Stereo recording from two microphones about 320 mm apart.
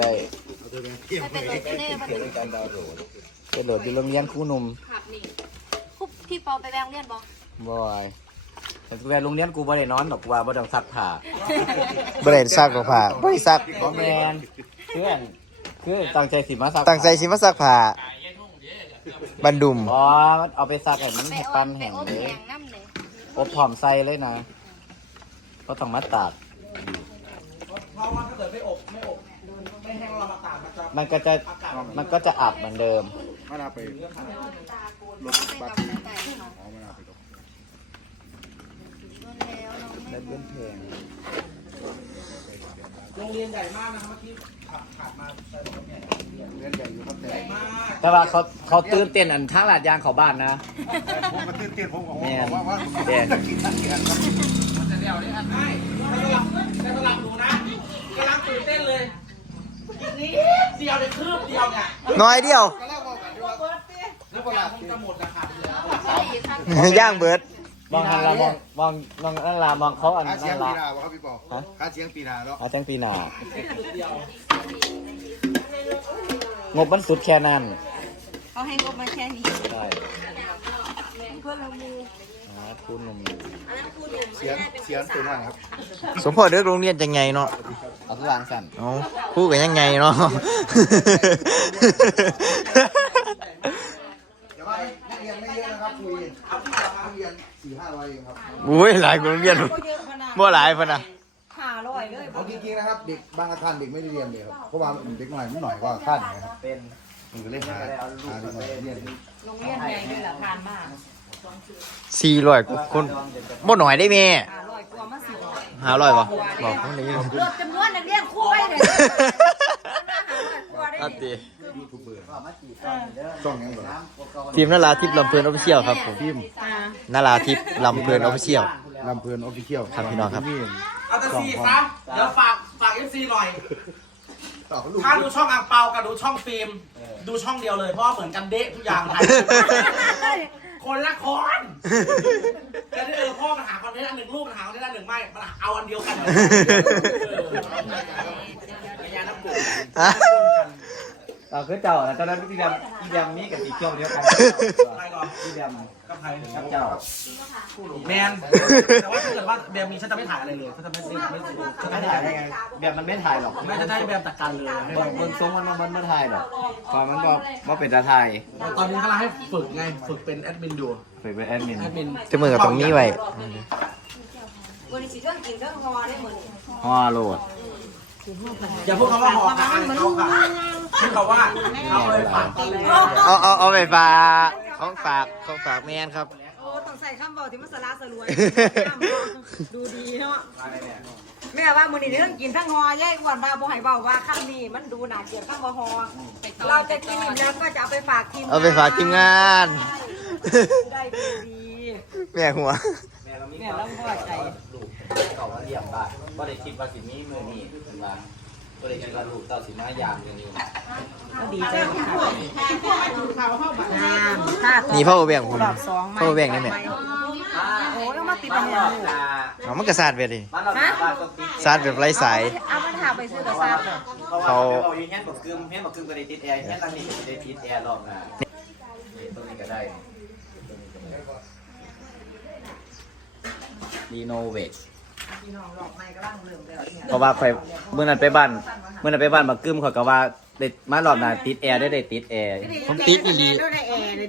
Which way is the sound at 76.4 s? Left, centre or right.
Left.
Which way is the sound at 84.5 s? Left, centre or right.
Left.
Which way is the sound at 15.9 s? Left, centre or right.
Left.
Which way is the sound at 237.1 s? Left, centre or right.
Centre.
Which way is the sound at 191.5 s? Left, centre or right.
Left.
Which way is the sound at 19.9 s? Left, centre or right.
Left.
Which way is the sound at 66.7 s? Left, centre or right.
Centre.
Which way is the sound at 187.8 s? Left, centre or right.
Centre.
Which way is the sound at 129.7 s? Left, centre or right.
Centre.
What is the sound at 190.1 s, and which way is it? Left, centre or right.
Speech, centre.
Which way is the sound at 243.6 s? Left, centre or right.
Left.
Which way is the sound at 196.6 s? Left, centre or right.
Left.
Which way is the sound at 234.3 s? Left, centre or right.
Centre.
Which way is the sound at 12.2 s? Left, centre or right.
Centre.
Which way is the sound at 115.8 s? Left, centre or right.
Centre.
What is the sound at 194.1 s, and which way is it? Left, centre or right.
A woman's voice, left.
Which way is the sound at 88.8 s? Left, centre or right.
Centre.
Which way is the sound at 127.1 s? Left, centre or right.
Centre.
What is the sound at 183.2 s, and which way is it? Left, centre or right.
Speech, centre.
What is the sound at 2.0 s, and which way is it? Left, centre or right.
Speech, left.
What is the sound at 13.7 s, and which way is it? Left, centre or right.
Speech, left.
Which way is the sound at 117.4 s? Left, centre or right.
Centre.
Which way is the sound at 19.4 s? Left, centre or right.
Centre.